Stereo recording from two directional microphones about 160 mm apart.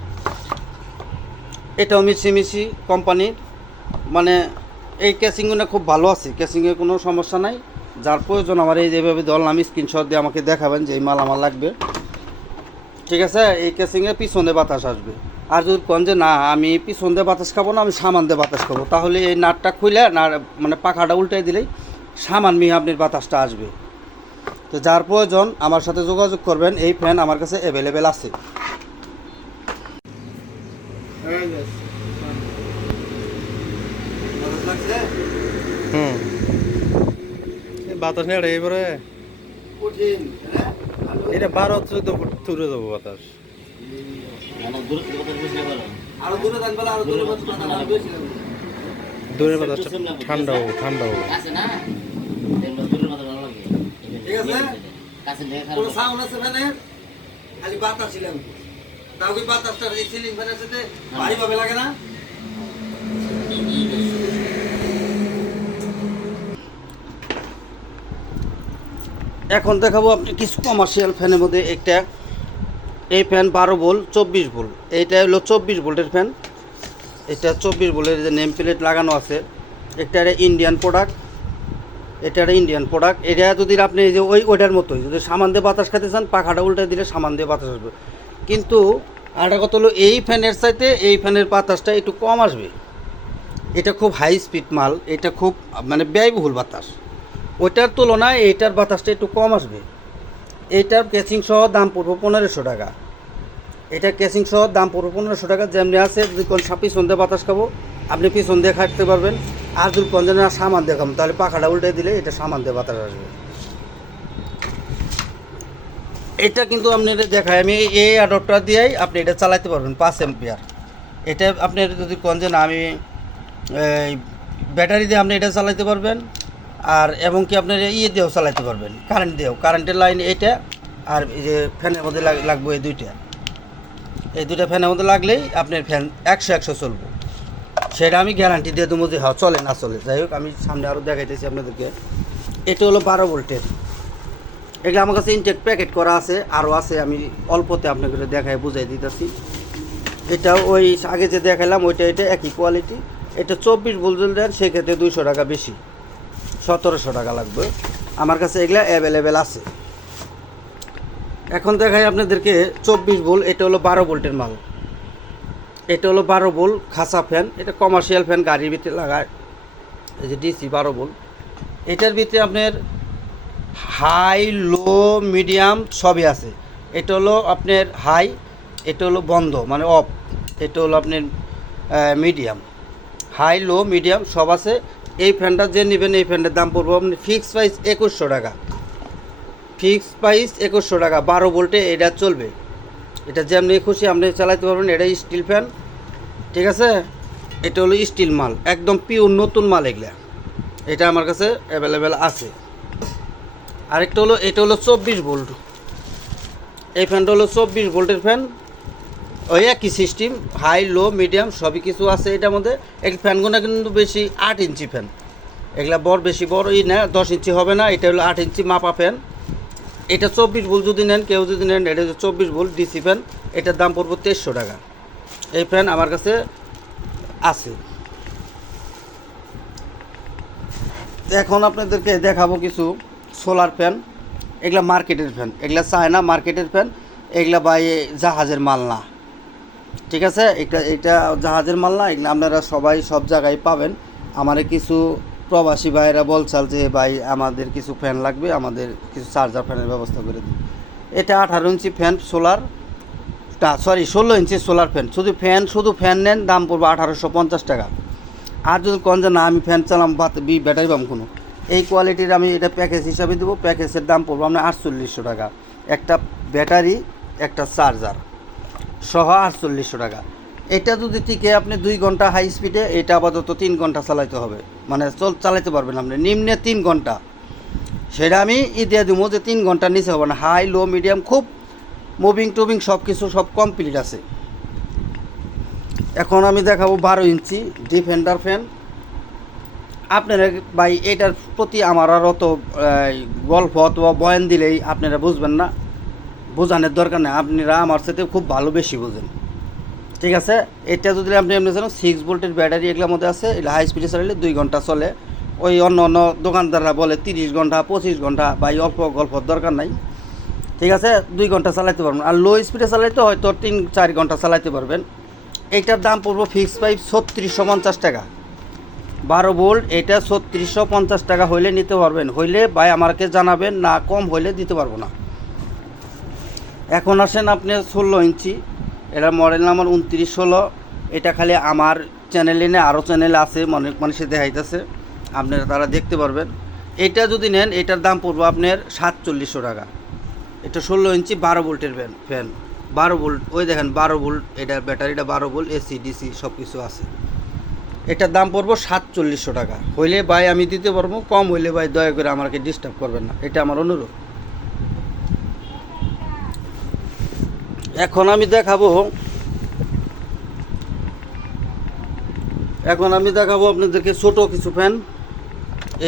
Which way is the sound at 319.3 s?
10° left (ahead or behind).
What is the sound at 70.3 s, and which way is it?
Speech, 50° left (ahead or behind).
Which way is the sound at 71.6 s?
Centre (ahead or behind).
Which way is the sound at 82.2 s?
10° left (ahead or behind).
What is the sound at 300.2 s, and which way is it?
Speech, 10° left (ahead or behind).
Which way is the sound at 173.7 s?
5° right (ahead or behind).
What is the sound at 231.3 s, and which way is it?
A man's voice, 20° left (ahead or behind).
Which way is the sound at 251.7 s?
5° left (ahead or behind).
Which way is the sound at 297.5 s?
10° left (ahead or behind).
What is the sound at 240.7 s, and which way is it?
A man's voice, 20° left (ahead or behind).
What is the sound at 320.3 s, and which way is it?
Speech, 5° left (ahead or behind).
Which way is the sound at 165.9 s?
10° right (ahead or behind).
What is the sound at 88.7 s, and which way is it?
Speech, 15° right (ahead or behind).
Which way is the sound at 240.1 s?
Centre (ahead or behind).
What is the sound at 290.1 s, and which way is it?
A man's voice, 5° left (ahead or behind).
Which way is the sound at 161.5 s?
15° right (ahead or behind).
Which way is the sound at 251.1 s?
15° left (ahead or behind).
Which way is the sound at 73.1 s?
10° left (ahead or behind).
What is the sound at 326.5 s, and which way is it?
Speech, 15° left (ahead or behind).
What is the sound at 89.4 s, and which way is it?
A man's voice, 35° right (ahead or behind).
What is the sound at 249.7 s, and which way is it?
A man's voice, 20° left (ahead or behind).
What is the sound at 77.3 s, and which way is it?
Speech, centre (ahead or behind).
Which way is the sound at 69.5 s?
15° left (ahead or behind).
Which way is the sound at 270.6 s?
20° left (ahead or behind).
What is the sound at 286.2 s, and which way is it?
A man's voice, 10° left (ahead or behind).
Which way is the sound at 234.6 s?
15° right (ahead or behind).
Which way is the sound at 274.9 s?
5° left (ahead or behind).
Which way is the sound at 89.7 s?
10° right (ahead or behind).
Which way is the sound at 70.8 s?
30° left (ahead or behind).